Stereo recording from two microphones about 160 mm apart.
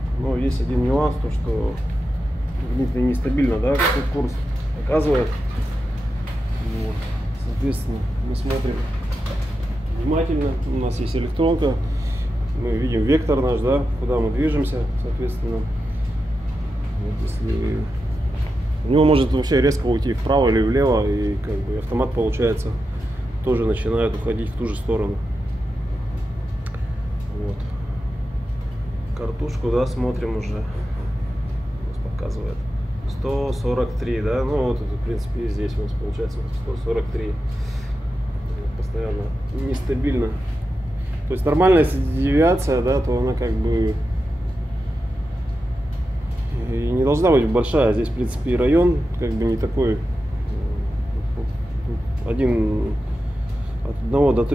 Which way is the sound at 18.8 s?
35° right (ahead or behind).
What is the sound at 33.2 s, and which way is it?
Speech, centre (ahead or behind).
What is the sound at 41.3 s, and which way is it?
Speech, 15° right (ahead or behind).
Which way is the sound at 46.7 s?
15° right (ahead or behind).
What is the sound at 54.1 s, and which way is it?
Speech, 5° right (ahead or behind).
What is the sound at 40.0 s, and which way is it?
Speech, 15° right (ahead or behind).